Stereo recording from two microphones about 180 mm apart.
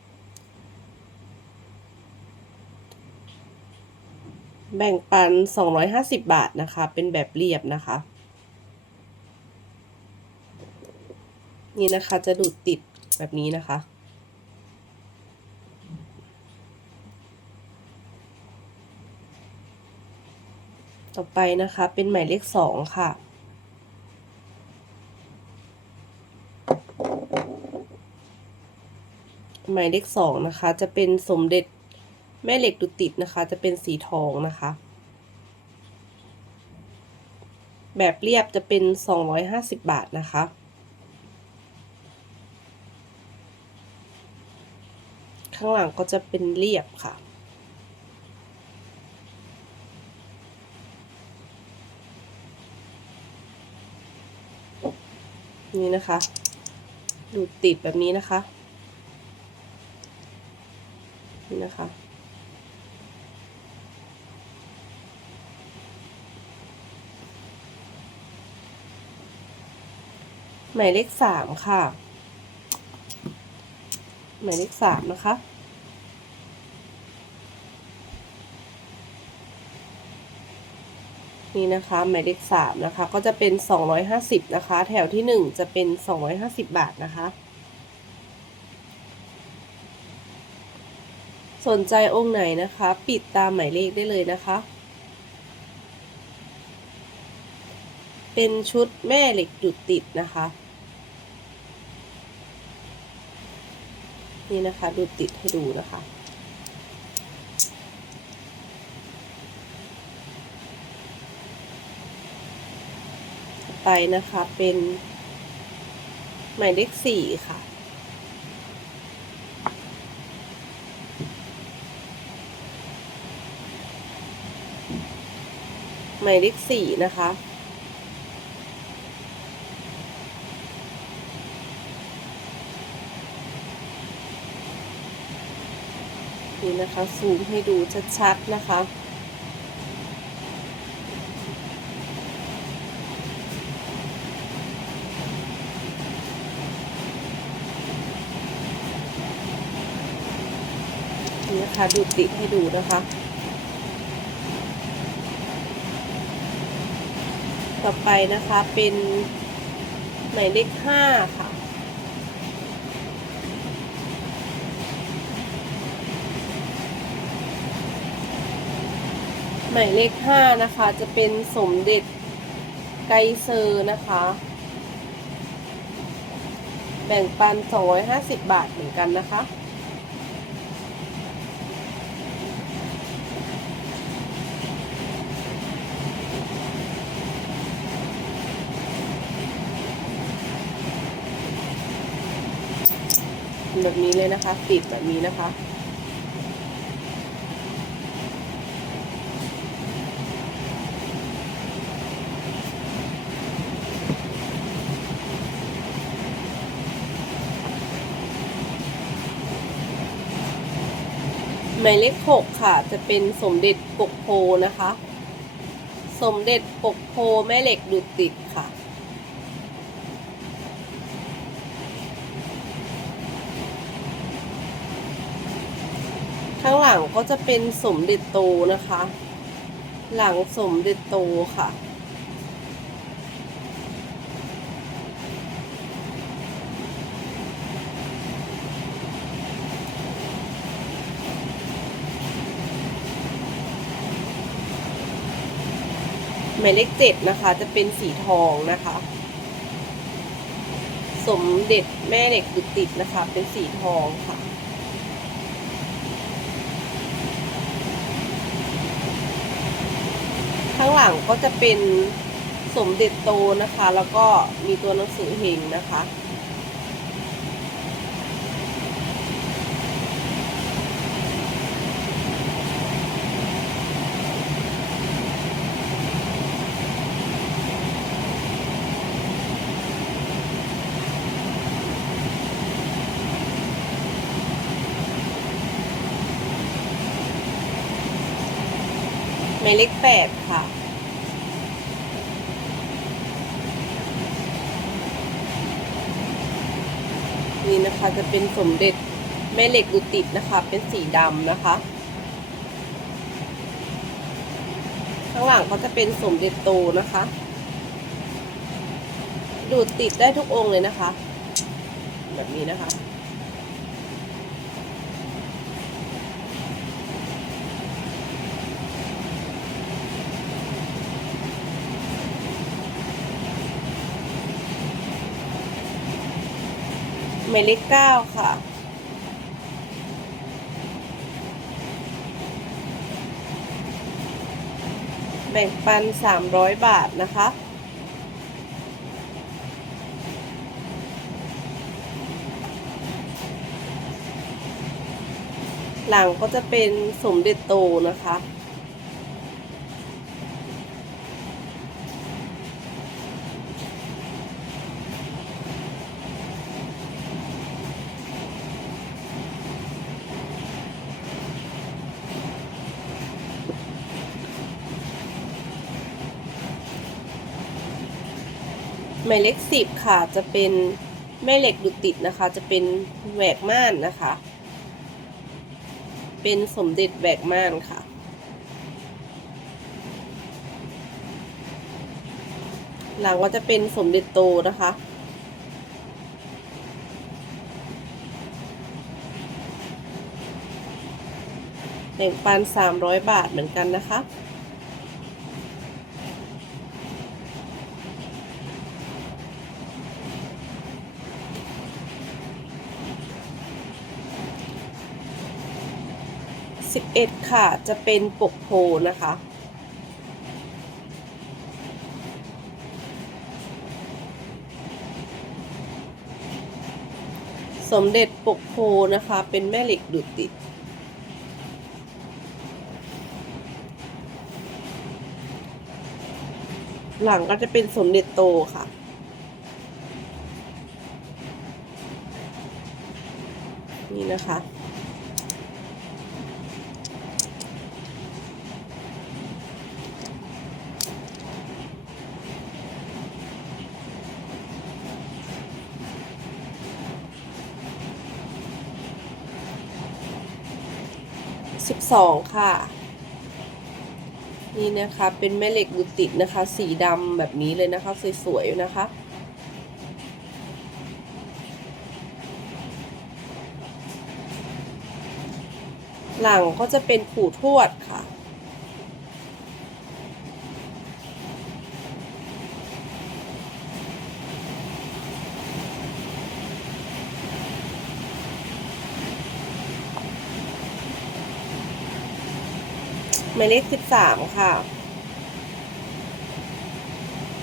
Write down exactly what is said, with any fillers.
แบ่งปันสองร้อยห้าสิบบาทนะคะเป็นแบบเรียบนะคะนี่นะคะจะดูดติดแบบนี้นะคะต่อไปนะคะเป็นหมายเลขสองค่ะหมายเลขสองนะคะจะเป็นสมเด็จแม่เหล็กดูดติดนะคะจะเป็นสีทองนะคะแบบเรียบจะเป็นสองร้อยห้าสิบบาทนะคะข้างหลังก็จะเป็นเรียบค่ะนี่นะคะดูดติดแบบนี้นะคะนี่นะคะหมายเลขสามค่ะหมายเลขสามนะคะนี่นะคะหมายเลขสามนะคะก็จะเป็นสองร้อยห้าสิบนะคะแถวที่หนึ่งจะเป็นสองร้อยห้าสิบบาทนะคะสนใจองค์ไหนนะคะปิดตามหมายเลขได้เลยนะคะเป็นชุดแม่เหล็กดูดติดนะคะนี่นะคะดูดติดให้ดูนะคะไปนะคะเป็นหมายเลขสี่ค่ะหมายเลขสี่นะคะนี่นะคะซูมให้ดูชัดๆนะคะนี่นะคะดูติดให้ดูนะคะต่อไปนะคะเป็นหมายเลขห้าค่ะหมายเลขห้านะคะจะเป็นสมเด็จไกเซอร์นะคะแบ่งปันสองร้อยห้าสิบบาทเหมือนกันนะคะแบบนี้เลยนะคะติดแบบนี้นะคะหมายเลขหกค่ะจะเป็นสมเด็จปกโพนะคะสมเด็จปกโพแม่เหล็กดูดติดค่ะข้างหลังก็จะเป็นสมเด็จโตนะคะหลังสมเด็จโตค่ะหมายเลขเจ็ดนะคะจะเป็นสีทองนะคะ สมเด็จแม่เหล็กกุฏินะคะเป็นสีทองค่ะข้างหลังก็จะเป็นสมเด็จโตนะคะแล้วก็มีตัวหนังสือเฮงนะคะหมายเลขแปดค่ะนี่นะคะจะเป็นสมเด็จแม่เหล็กกุฏินะคะเป็นสีดำนะคะข้างหลังก็จะเป็นสมเด็จโตนะคะดูดติดได้ทุกองค์เลยนะคะแบบนี้นะคะหมายเลขเก้าค่ะแบ่งปันสามร้อยบาทนะคะหลังก็จะเป็นสมเด็จโตนะคะหมายเลขสิบค่ะจะเป็นแม่เหล็กดุติดนะคะจะเป็นแหวกม่านนะคะเป็นสมเด็จแหวกม่านค่ะหลังก็จะเป็นสมเด็จโตนะคะแบ่งปันสามร้อยบาทเหมือนกันนะคะสิบเอ็ดค่ะจะเป็นปกโพนะคะสมเด็จปกโพนะคะเป็นแม่เหล็กดุติดหลังก็จะเป็นสมเด็จโตค่ะนี่นะคะสิบสองค่ะนี่นะคะเป็นแม่เหล็กดุติดนะคะสีดำแบบนี้เลยนะคะสวยๆนะคะหลังก็จะเป็นปู่ทวดค่ะหมายเลขสิบสามค่ะ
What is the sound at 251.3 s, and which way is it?
Speech, 25° right (ahead or behind).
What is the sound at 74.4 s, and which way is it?
A woman's voice, 30° right (ahead or behind).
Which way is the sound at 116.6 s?
30° right (ahead or behind).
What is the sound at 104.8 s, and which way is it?
Speech, 30° right (ahead or behind).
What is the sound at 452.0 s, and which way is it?
A woman's voice, 30° right (ahead or behind).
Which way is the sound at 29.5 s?
30° right (ahead or behind).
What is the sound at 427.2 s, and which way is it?
Speech, 35° right (ahead or behind).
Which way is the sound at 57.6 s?
30° right (ahead or behind).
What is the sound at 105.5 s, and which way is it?
Speech, 20° left (ahead or behind).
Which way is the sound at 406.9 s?
30° right (ahead or behind).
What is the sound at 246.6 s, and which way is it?
Speech, 30° right (ahead or behind).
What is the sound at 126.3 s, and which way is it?
Speech, 30° right (ahead or behind).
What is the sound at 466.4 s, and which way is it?
A woman's voice, 30° right (ahead or behind).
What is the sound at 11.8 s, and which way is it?
Speech, 30° right (ahead or behind).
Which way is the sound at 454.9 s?
30° right (ahead or behind).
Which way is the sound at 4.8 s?
30° right (ahead or behind).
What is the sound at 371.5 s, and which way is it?
A woman's voice, 30° right (ahead or behind).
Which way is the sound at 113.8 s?
30° right (ahead or behind).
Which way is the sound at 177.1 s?
25° right (ahead or behind).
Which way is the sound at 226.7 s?
30° right (ahead or behind).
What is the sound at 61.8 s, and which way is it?
Speech, 30° right (ahead or behind).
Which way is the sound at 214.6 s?
30° right (ahead or behind).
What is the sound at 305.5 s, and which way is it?
Speech, 30° right (ahead or behind).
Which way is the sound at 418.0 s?
30° right (ahead or behind).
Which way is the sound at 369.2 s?
30° right (ahead or behind).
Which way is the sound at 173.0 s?
30° right (ahead or behind).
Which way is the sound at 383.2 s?
30° right (ahead or behind).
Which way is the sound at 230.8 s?
30° right (ahead or behind).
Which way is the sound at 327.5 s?
30° right (ahead or behind).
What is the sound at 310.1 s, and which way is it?
Speech, 30° right (ahead or behind).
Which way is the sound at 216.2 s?
30° right (ahead or behind).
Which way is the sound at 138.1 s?
30° right (ahead or behind).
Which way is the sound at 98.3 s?
30° right (ahead or behind).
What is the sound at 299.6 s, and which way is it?
Speech, 30° right (ahead or behind).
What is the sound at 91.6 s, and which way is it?
A woman's voice, 30° right (ahead or behind).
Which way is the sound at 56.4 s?
20° left (ahead or behind).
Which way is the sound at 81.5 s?
30° right (ahead or behind).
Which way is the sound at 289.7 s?
30° right (ahead or behind).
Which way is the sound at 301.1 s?
30° right (ahead or behind).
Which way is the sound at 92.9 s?
30° right (ahead or behind).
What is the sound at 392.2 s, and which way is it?
A woman's voice, 30° right (ahead or behind).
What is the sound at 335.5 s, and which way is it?
Speech, 30° right (ahead or behind).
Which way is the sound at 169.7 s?
25° right (ahead or behind).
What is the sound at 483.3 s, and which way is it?
Speech, 35° right (ahead or behind).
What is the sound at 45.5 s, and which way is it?
Speech, 30° right (ahead or behind).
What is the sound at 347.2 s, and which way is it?
Speech, 30° right (ahead or behind).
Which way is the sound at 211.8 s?
25° right (ahead or behind).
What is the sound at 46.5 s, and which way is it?
A woman's voice, 30° right (ahead or behind).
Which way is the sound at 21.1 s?
30° right (ahead or behind).